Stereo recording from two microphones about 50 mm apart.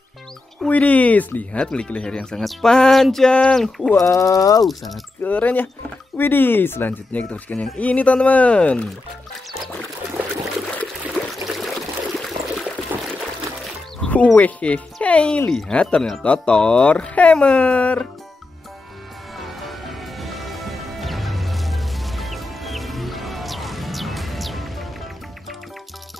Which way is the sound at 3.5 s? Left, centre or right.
Centre.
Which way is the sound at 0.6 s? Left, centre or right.
Left.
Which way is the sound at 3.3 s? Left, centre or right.
Centre.